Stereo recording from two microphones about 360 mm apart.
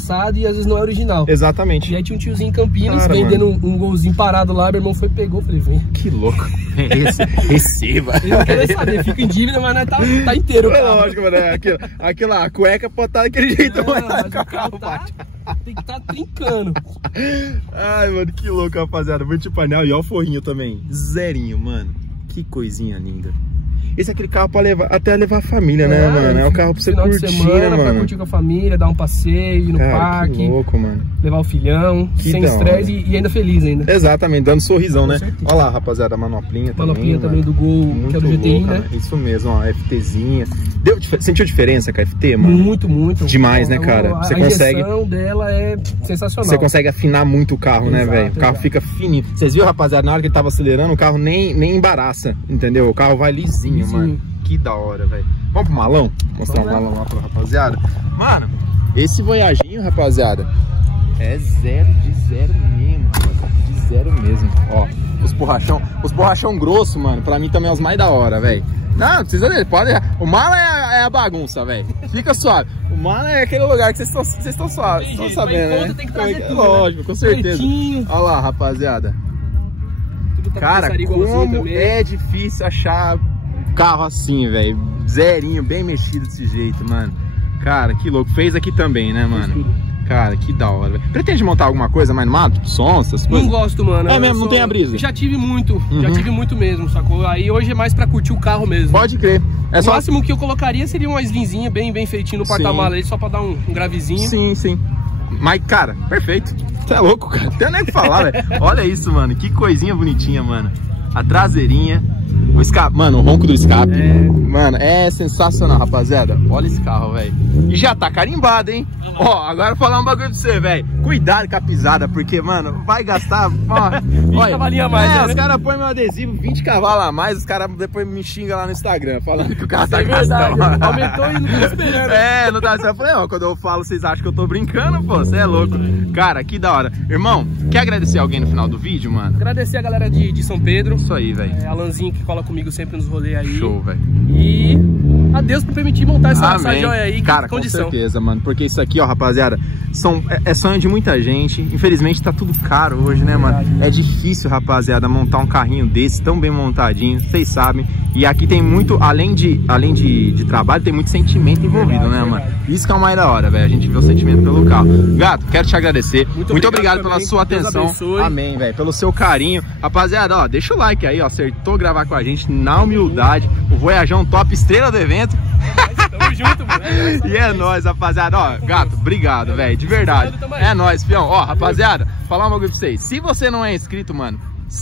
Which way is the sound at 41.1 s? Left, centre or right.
Right.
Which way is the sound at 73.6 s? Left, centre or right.
Centre.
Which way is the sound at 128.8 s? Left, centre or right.
Right.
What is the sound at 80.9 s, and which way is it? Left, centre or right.
Speech, right.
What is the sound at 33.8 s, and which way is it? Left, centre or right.
Speech, right.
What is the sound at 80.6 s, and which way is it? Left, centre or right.
Speech, centre.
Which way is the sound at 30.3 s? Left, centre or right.
Right.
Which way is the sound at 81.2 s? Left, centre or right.
Centre.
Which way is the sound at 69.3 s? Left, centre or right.
Centre.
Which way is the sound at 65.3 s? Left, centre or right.
Centre.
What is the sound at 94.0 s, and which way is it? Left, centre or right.
Speech, centre.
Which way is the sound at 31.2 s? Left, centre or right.
Centre.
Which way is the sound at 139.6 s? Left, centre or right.
Centre.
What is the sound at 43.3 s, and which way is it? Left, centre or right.
Speech, right.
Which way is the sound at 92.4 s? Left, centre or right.
Centre.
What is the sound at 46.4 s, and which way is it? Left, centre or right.
Speech, right.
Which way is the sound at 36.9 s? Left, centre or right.
Right.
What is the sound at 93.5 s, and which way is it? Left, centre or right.
Speech, centre.